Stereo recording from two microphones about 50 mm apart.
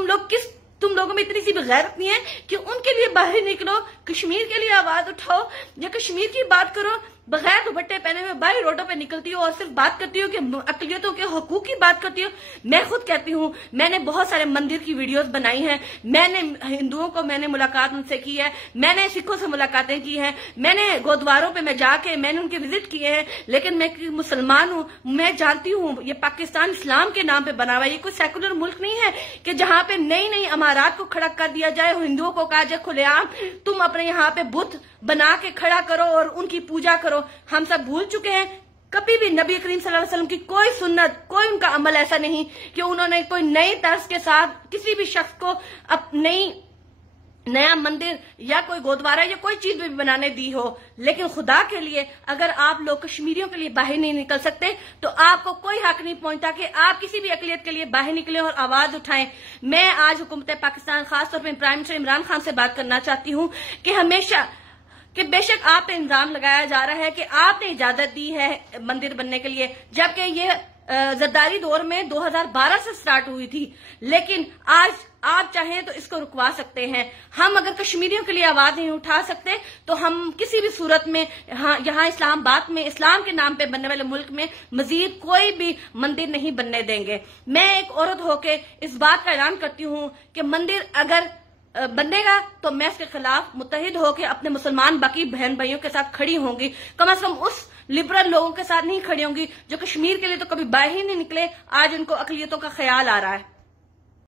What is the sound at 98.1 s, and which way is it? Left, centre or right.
A woman's voice, left.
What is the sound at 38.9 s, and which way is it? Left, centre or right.
A woman's voice, left.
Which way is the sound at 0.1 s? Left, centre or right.
Left.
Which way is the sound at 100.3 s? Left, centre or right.
Left.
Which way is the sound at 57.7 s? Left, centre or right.
Left.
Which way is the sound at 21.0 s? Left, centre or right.
Left.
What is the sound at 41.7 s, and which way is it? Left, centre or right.
A woman's voice, left.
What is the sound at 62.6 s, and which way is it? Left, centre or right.
A woman's voice, left.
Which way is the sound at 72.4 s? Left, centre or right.
Left.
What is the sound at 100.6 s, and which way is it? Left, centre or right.
A woman's voice, left.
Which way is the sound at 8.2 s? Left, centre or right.
Left.